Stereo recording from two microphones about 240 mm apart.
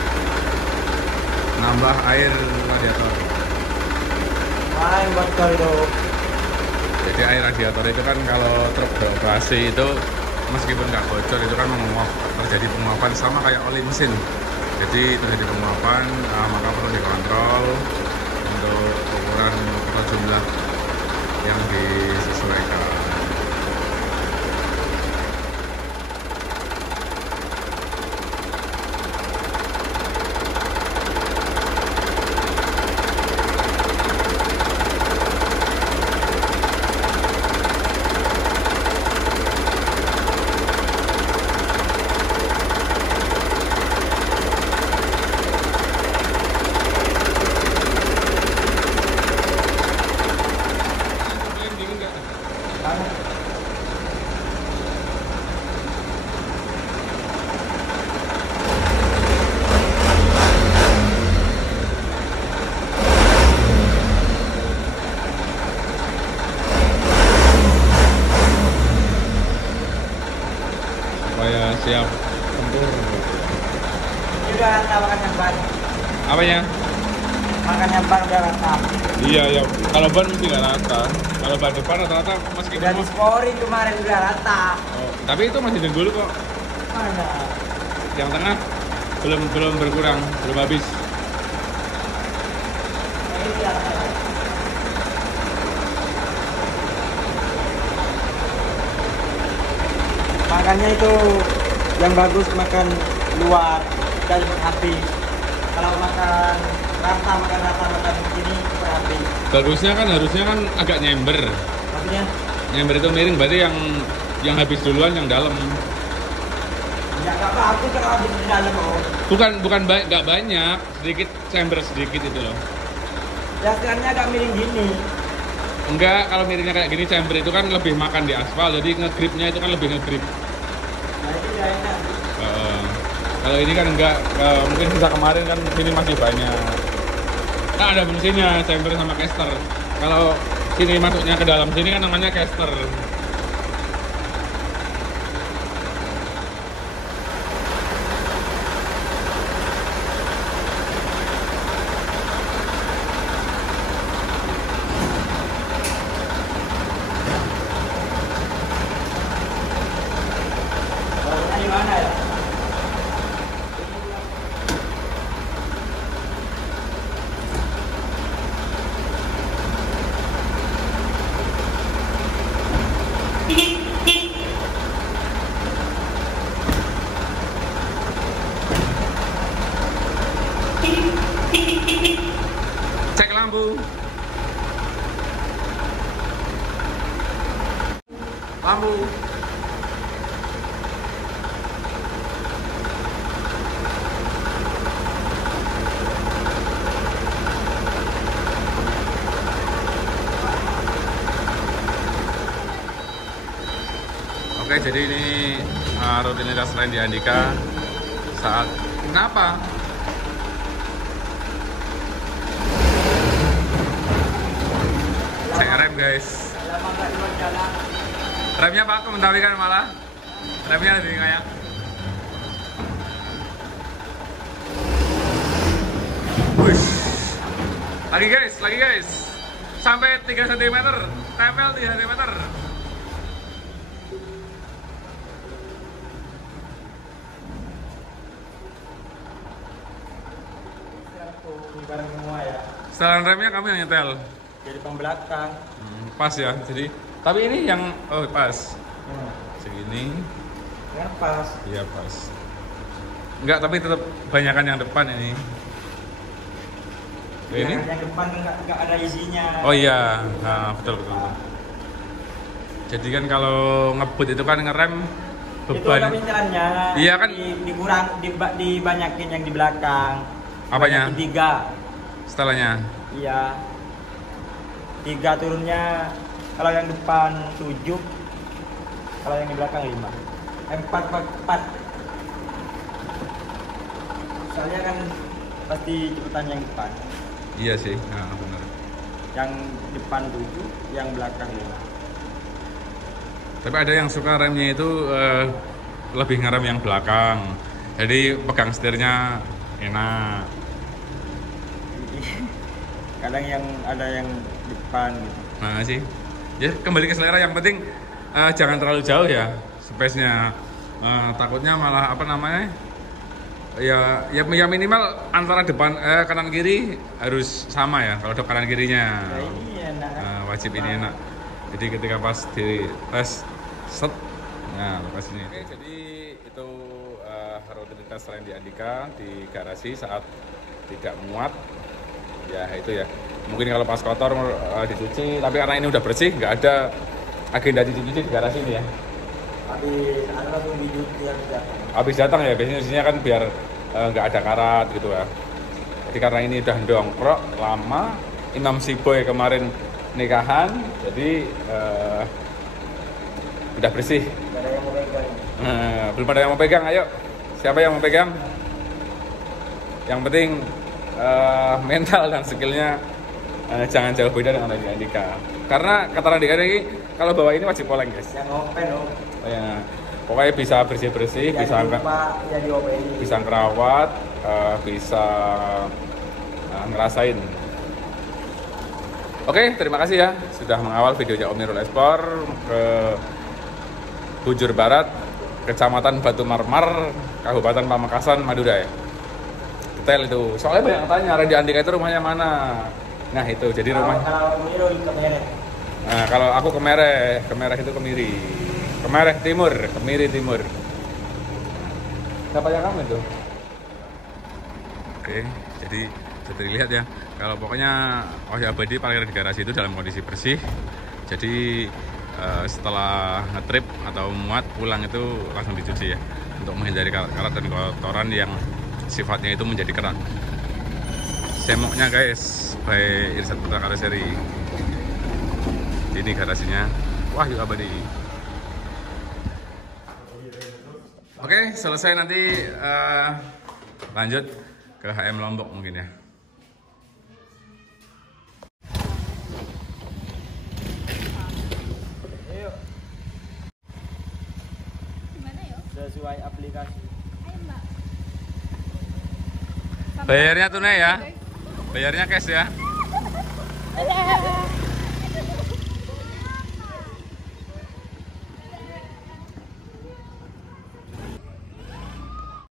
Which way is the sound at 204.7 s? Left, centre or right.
Centre.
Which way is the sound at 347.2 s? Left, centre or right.
Centre.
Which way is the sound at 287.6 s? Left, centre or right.
Centre.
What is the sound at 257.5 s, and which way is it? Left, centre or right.
A man's voice, centre.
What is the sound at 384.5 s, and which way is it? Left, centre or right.
A man's voice, centre.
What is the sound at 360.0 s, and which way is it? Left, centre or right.
A man's voice, centre.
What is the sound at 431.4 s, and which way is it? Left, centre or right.
Speech, centre.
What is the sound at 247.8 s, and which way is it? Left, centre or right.
A man's voice, centre.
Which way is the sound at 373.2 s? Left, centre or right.
Centre.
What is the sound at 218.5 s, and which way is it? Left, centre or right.
Speech, centre.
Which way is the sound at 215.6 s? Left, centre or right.
Centre.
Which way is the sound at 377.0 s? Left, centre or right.
Centre.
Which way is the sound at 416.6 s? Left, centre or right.
Centre.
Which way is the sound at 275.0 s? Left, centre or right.
Centre.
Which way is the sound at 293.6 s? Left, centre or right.
Centre.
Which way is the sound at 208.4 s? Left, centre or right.
Centre.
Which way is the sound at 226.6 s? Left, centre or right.
Centre.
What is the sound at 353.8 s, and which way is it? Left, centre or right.
A man's voice, centre.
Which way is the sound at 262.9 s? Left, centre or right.
Centre.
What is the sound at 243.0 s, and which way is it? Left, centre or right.
A man's voice, centre.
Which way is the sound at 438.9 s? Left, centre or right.
Centre.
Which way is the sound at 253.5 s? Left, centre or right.
Centre.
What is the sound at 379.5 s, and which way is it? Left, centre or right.
A man's voice, centre.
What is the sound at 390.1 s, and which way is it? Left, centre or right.
A man's voice, centre.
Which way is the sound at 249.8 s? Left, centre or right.
Centre.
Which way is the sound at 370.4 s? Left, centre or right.
Centre.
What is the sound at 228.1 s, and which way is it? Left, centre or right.
Speech, centre.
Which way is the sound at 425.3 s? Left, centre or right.
Centre.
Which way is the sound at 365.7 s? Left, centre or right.
Centre.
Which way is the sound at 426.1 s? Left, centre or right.
Centre.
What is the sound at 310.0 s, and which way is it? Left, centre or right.
Speech, centre.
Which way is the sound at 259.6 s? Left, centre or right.
Centre.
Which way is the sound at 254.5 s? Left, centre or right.
Centre.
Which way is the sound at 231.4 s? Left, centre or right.
Centre.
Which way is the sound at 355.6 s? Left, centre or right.
Centre.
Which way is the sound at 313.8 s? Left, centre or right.
Centre.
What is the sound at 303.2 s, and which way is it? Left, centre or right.
A man's voice, centre.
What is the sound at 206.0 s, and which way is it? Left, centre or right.
Speech, centre.